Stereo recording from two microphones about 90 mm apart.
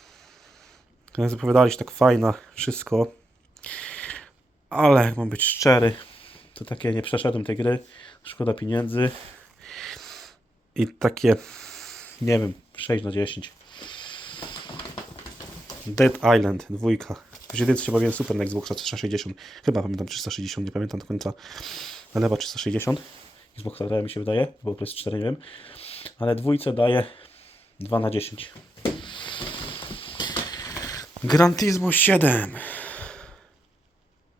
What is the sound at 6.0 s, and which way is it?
Speech, 85° left.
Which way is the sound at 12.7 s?
65° left (ahead or behind).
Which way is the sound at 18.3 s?
15° left (ahead or behind).